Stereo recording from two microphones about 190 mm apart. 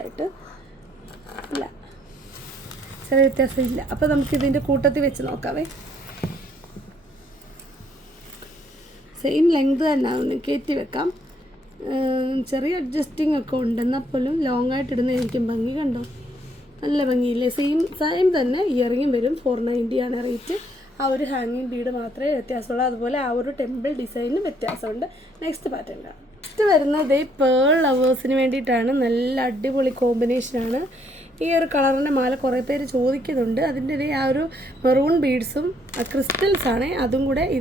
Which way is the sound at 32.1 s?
55° right (ahead or behind).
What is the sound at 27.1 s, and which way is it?
Speech, 65° right (ahead or behind).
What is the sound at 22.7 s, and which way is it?
A woman's voice, 40° left (ahead or behind).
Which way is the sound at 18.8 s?
30° right (ahead or behind).